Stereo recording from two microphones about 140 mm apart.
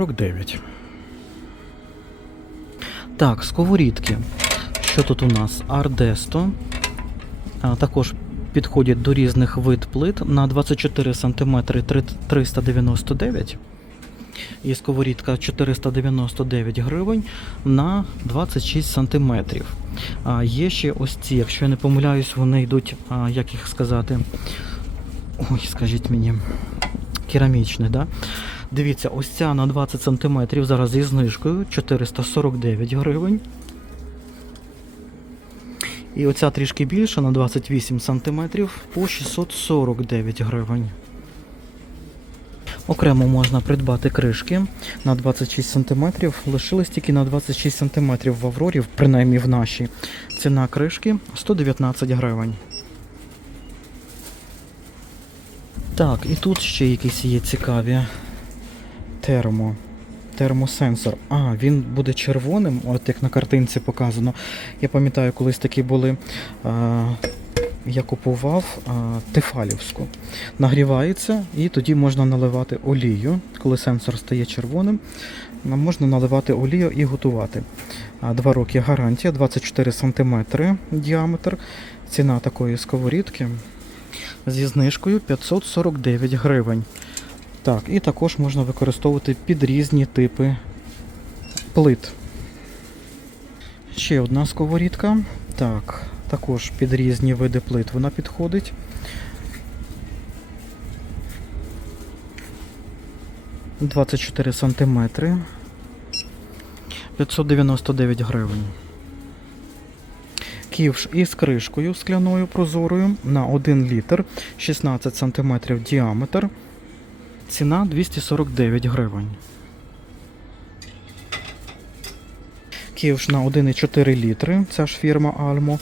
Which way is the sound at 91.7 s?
Centre (ahead or behind).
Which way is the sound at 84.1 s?
Centre (ahead or behind).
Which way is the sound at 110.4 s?
5° right (ahead or behind).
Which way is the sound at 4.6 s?
10° right (ahead or behind).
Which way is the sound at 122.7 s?
Centre (ahead or behind).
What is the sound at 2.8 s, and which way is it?
Speech, 5° right (ahead or behind).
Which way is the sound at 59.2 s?
Centre (ahead or behind).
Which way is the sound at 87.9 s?
5° right (ahead or behind).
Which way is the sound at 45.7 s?
25° right (ahead or behind).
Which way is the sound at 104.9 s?
15° left (ahead or behind).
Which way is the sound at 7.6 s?
5° right (ahead or behind).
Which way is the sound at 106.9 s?
Centre (ahead or behind).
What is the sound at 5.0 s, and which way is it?
Speech, 10° right (ahead or behind).